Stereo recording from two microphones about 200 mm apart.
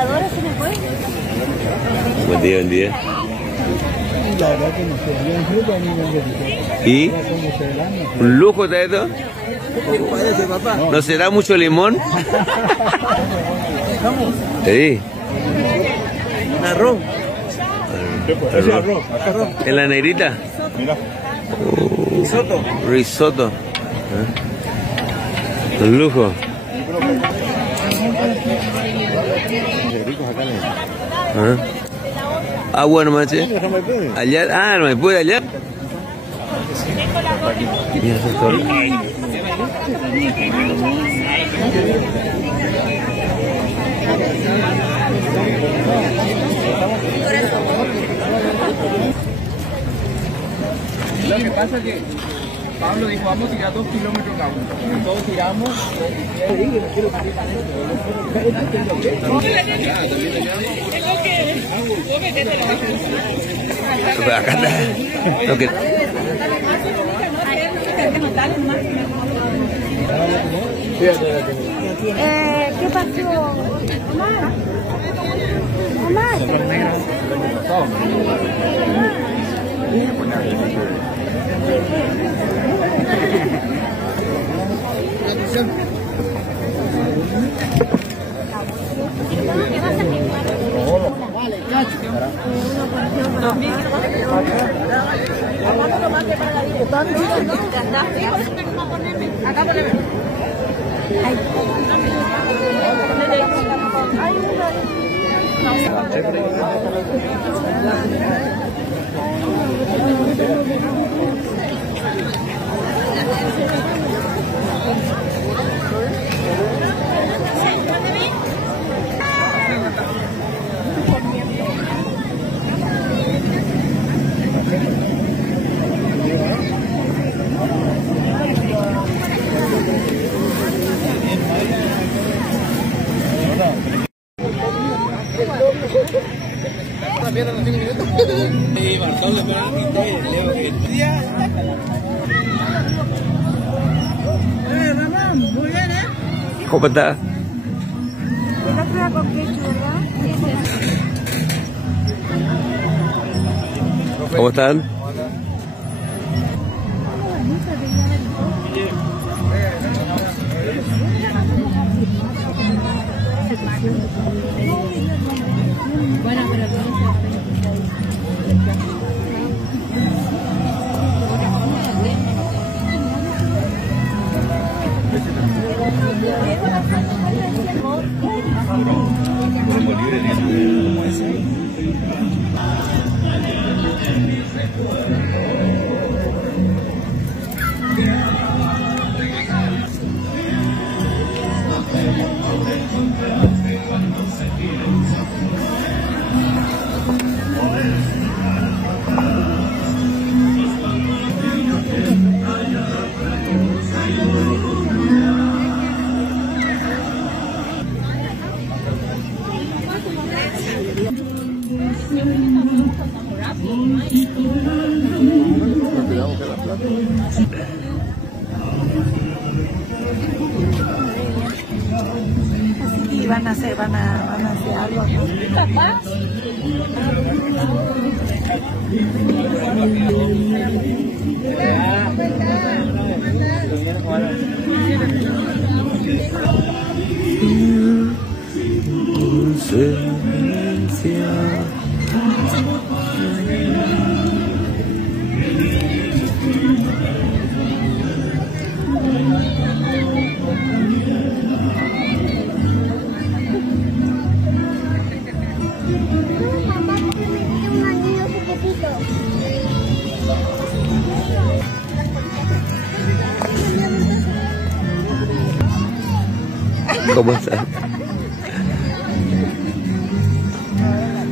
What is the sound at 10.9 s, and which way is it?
Speech, centre (ahead or behind).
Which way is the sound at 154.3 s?
5° left (ahead or behind).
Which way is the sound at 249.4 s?
55° left (ahead or behind).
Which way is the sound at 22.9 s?
Centre (ahead or behind).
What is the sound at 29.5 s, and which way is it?
Chatter, 50° right (ahead or behind).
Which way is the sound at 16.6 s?
Centre (ahead or behind).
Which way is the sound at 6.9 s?
5° right (ahead or behind).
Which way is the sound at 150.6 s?
55° left (ahead or behind).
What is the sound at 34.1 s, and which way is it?
A man's voice, centre (ahead or behind).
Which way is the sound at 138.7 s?
40° right (ahead or behind).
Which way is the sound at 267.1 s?
5° left (ahead or behind).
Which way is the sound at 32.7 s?
5° right (ahead or behind).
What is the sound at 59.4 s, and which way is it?
Speech, 55° right (ahead or behind).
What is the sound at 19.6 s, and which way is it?
Speech, 10° right (ahead or behind).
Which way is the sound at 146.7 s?
5° left (ahead or behind).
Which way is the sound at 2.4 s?
Centre (ahead or behind).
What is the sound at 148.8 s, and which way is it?
Speech, 10° left (ahead or behind).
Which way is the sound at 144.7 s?
55° left (ahead or behind).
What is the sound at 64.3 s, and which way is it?
Speech, centre (ahead or behind).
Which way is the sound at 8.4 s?
5° right (ahead or behind).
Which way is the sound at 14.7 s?
5° right (ahead or behind).